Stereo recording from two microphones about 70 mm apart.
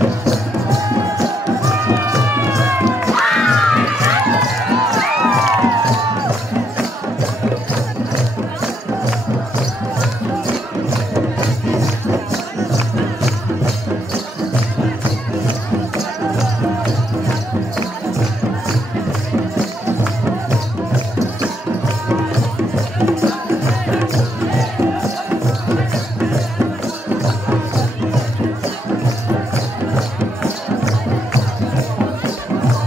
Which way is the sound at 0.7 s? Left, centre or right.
Right.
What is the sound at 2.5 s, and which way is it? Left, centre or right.
Cat, right.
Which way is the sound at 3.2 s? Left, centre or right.
Centre.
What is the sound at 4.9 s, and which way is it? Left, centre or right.
Music, centre.